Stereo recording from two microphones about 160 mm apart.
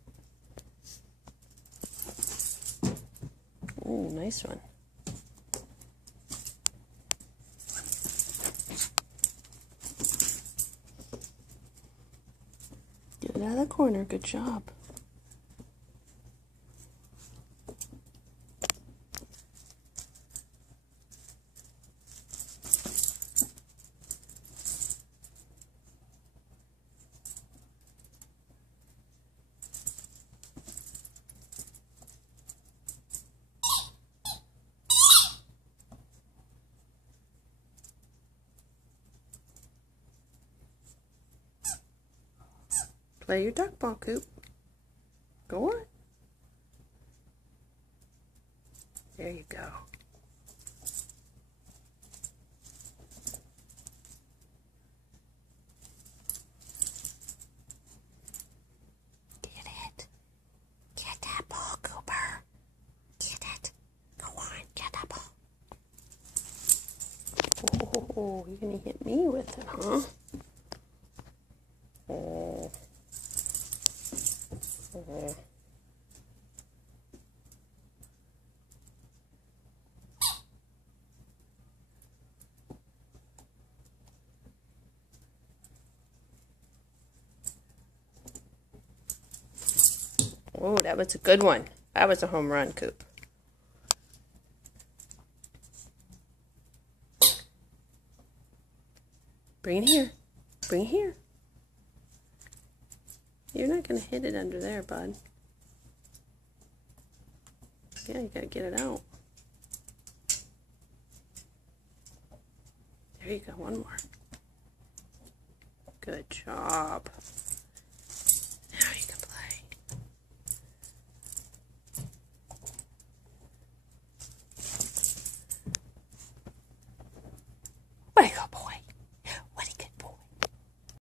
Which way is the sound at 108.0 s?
15° right (ahead or behind).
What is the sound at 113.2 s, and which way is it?
Speech, 15° right (ahead or behind).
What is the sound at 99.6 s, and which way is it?
Speech, 15° right (ahead or behind).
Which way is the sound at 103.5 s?
15° right (ahead or behind).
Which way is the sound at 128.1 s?
15° right (ahead or behind).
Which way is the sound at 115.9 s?
10° right (ahead or behind).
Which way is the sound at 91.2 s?
15° right (ahead or behind).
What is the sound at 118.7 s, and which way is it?
Whispering, 5° right (ahead or behind).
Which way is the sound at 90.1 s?
15° right (ahead or behind).